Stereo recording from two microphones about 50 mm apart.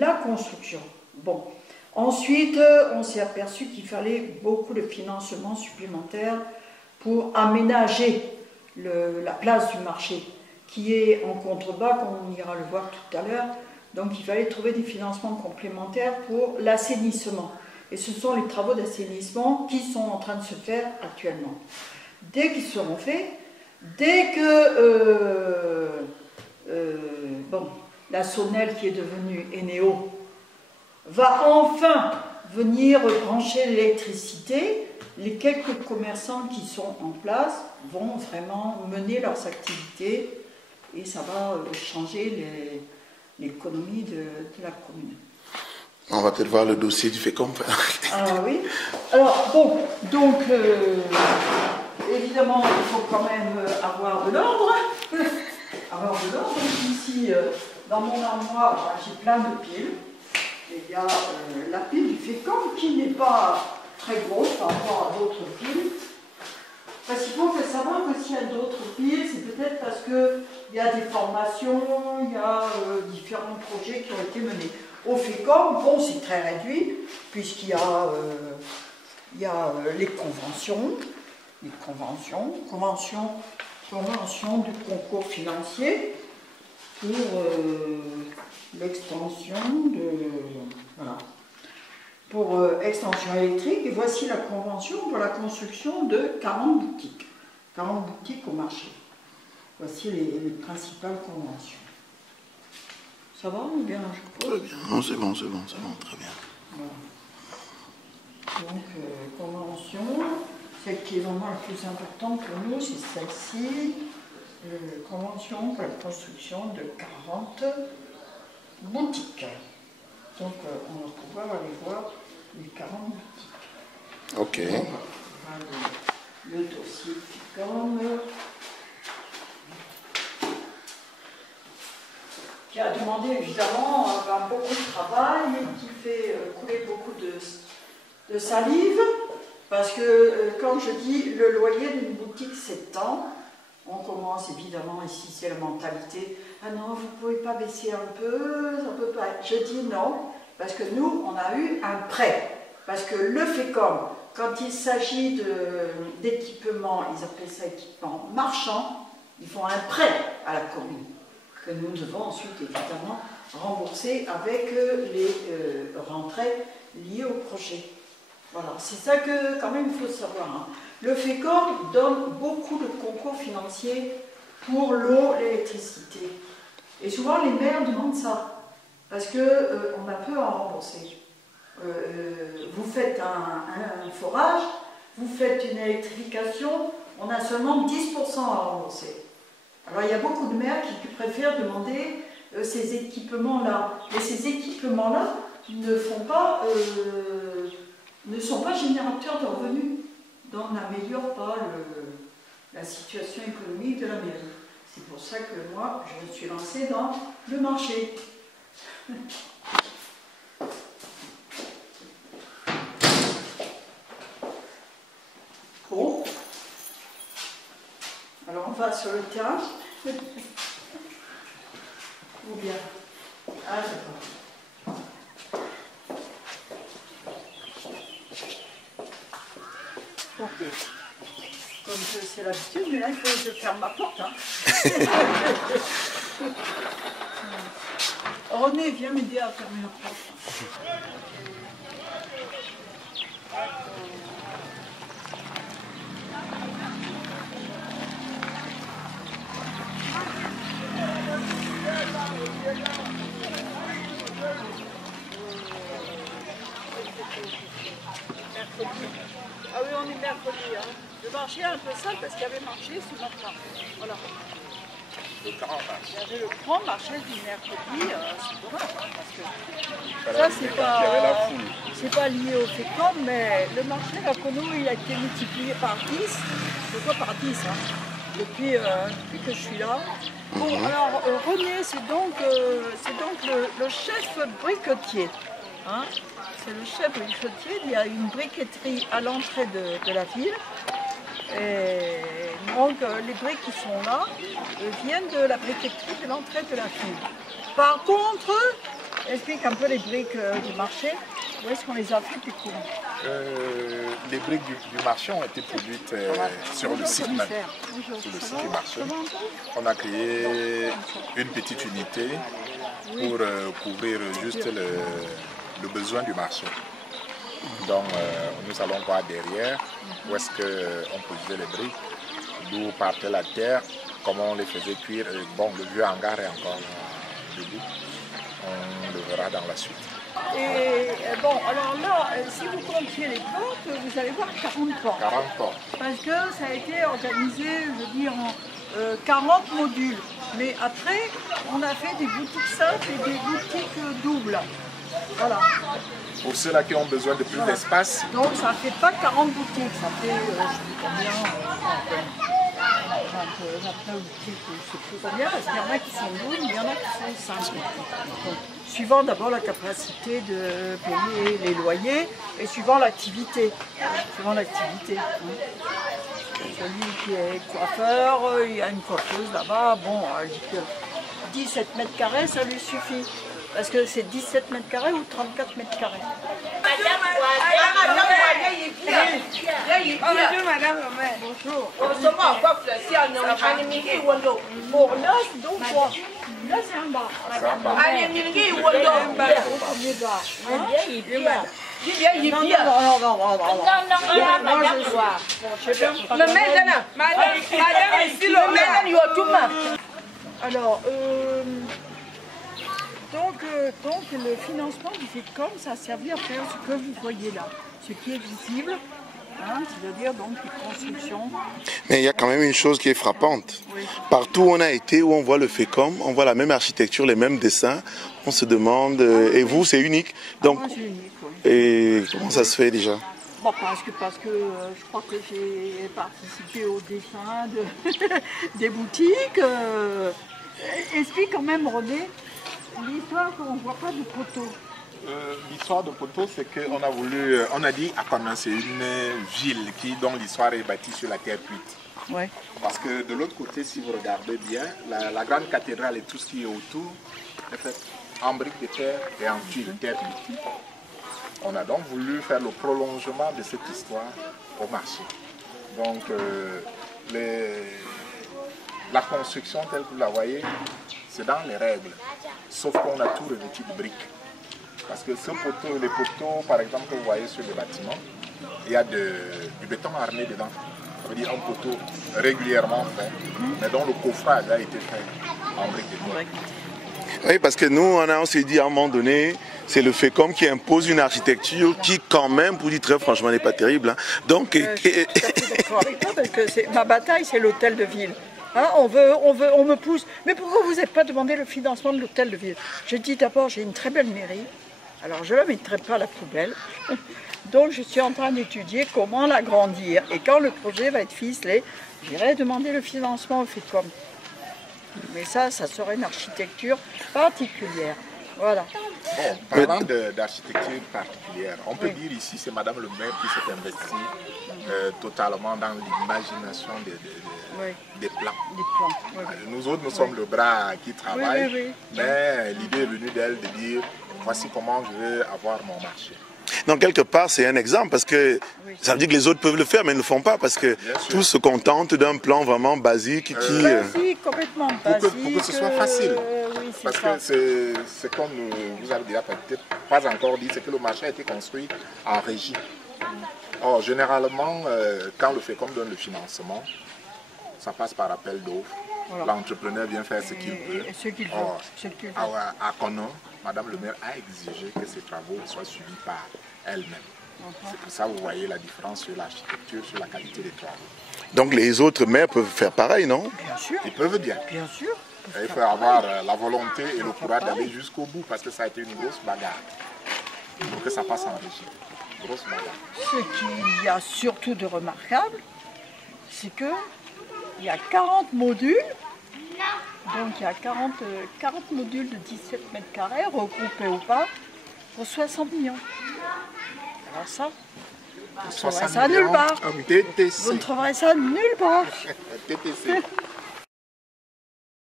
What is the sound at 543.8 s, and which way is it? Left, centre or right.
Speech, centre.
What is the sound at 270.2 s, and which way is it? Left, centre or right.
Speech, centre.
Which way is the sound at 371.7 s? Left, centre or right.
Centre.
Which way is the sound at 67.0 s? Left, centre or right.
Centre.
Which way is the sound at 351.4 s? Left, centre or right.
Centre.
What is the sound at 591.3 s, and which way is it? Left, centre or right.
Speech, centre.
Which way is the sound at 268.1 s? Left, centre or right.
Centre.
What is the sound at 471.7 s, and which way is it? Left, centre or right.
Speech, centre.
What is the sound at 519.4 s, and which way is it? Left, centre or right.
Speech, centre.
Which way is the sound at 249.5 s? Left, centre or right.
Left.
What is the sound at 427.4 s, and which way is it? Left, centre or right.
Speech, centre.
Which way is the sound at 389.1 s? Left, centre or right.
Centre.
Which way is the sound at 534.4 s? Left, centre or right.
Right.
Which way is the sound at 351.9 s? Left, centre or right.
Centre.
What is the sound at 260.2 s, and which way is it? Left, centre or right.
Speech, centre.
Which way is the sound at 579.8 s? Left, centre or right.
Left.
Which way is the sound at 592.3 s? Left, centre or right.
Centre.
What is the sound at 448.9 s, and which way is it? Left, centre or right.
Speech, centre.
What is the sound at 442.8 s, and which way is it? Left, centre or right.
Speech, centre.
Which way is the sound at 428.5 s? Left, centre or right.
Centre.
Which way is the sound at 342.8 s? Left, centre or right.
Centre.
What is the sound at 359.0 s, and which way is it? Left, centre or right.
Speech, centre.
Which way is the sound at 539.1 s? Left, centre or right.
Right.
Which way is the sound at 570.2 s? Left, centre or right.
Left.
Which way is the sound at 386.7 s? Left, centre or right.
Left.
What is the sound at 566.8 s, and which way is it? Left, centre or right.
Speech, centre.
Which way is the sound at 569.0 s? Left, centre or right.
Centre.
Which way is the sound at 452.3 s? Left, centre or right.
Centre.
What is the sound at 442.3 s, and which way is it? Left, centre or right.
Speech, centre.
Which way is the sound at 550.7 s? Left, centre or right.
Centre.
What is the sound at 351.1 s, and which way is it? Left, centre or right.
Speech, centre.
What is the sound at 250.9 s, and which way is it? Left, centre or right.
Vehicle, centre.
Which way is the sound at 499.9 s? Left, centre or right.
Centre.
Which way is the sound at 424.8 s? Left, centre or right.
Centre.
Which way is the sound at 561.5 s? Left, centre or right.
Centre.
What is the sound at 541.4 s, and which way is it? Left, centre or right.
Speech, right.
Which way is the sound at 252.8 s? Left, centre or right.
Centre.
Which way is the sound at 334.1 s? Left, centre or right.
Centre.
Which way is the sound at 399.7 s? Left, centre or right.
Centre.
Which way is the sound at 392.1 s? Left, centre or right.
Right.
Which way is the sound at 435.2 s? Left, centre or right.
Centre.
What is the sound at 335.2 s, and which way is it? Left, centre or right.
Speech, centre.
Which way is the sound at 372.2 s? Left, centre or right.
Left.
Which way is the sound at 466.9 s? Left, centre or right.
Right.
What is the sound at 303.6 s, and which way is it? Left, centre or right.
Speech, centre.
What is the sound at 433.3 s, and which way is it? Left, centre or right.
Speech, centre.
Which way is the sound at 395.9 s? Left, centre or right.
Right.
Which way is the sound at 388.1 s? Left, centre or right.
Centre.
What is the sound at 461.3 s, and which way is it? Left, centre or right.
Speech, centre.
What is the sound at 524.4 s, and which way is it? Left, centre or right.
Speech, centre.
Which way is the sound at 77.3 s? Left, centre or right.
Centre.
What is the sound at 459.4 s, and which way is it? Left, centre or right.
Speech, centre.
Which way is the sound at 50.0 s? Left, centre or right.
Centre.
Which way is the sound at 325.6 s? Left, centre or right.
Centre.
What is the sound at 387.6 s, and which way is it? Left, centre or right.
A woman's voice, centre.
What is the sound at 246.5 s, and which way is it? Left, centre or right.
Vehicle, centre.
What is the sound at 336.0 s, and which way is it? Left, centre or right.
Speech, centre.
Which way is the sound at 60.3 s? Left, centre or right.
Centre.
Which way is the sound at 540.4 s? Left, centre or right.
Centre.